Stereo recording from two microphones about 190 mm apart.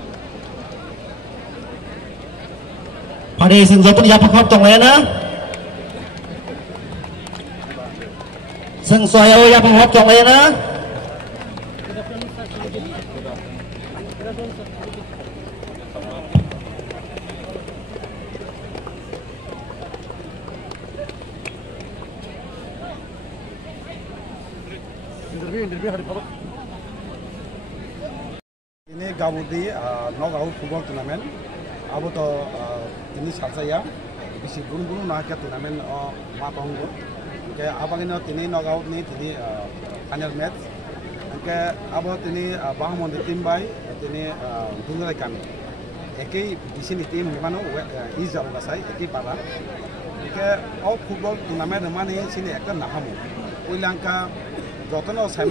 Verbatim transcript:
Pada sengzopun ya pakap tong na. Seng soyo ya pakap tong na. Ini Gabudi knockout football tournament. Abu to ini salsaya. Bisi gunung-gunung nak tournament matanggo. Kayak apa ini ini knockout ni ini final match. Kayak apa ini bahman di tim bay. Ini dunia kami. Eki di sini tim mana izal basai. Eki para. Kayak oh football tournament mana sini akan nahamu. Uilangka Jotono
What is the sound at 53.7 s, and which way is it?
Speech, 20° right (ahead or behind).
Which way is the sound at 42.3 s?
20° right (ahead or behind).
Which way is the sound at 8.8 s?
25° right (ahead or behind).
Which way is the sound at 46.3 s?
20° right (ahead or behind).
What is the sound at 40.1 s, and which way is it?
Speech, 20° right (ahead or behind).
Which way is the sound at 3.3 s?
35° right (ahead or behind).